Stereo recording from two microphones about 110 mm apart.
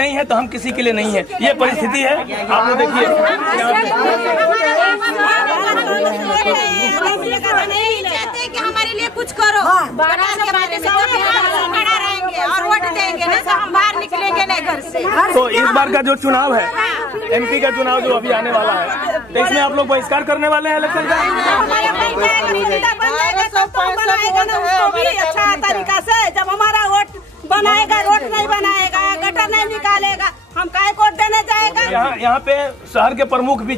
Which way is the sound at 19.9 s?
25° right (ahead or behind).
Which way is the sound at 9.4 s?
Centre (ahead or behind).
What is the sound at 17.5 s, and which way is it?
Speech, 30° right (ahead or behind).